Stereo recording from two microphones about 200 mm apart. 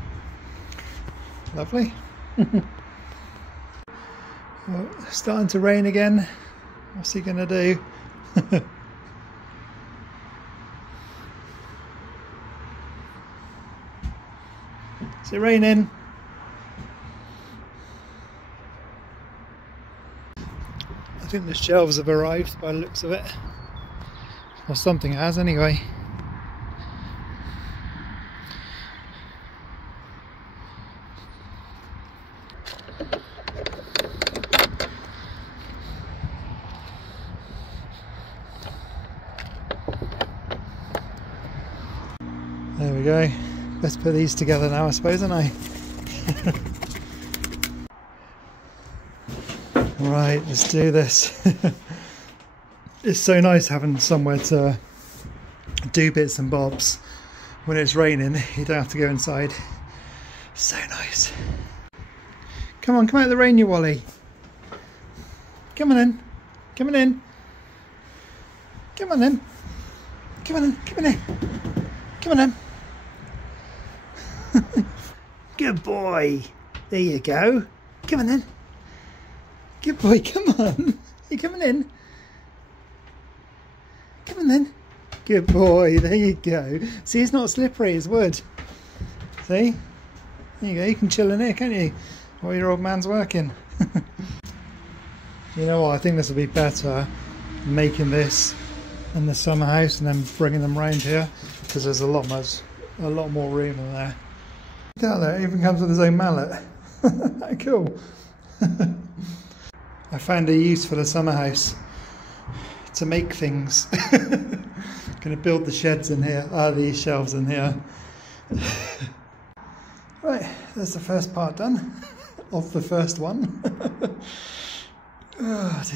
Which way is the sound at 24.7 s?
5° left (ahead or behind).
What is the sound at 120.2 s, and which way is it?
Speech, 10° left (ahead or behind).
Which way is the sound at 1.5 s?
10° left (ahead or behind).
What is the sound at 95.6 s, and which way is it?
Speech, 20° left (ahead or behind).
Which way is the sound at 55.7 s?
10° left (ahead or behind).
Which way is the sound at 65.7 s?
5° left (ahead or behind).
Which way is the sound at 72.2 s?
5° left (ahead or behind).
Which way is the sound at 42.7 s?
5° left (ahead or behind).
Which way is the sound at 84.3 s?
20° left (ahead or behind).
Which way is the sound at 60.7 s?
5° left (ahead or behind).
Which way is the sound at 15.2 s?
5° right (ahead or behind).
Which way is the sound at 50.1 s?
5° left (ahead or behind).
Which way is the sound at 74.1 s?
10° left (ahead or behind).